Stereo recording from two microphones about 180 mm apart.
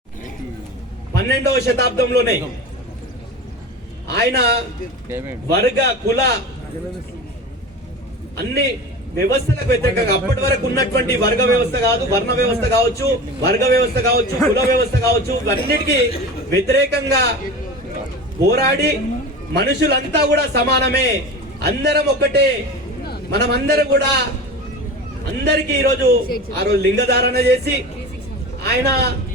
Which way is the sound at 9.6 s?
65° right (ahead or behind).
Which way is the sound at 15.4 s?
60° right (ahead or behind).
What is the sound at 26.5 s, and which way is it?
A man's voice, 65° right (ahead or behind).